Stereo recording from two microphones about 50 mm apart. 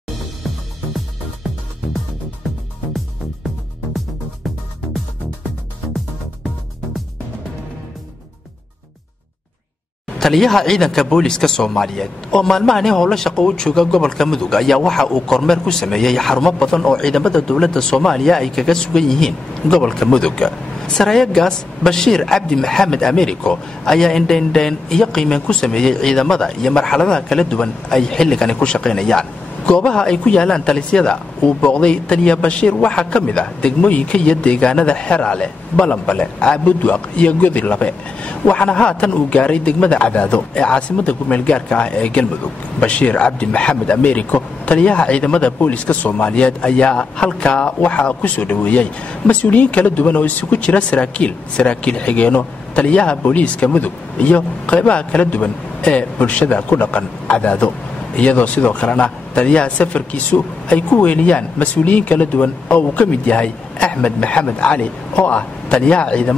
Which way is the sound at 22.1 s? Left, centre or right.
Centre.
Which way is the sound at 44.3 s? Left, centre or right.
Left.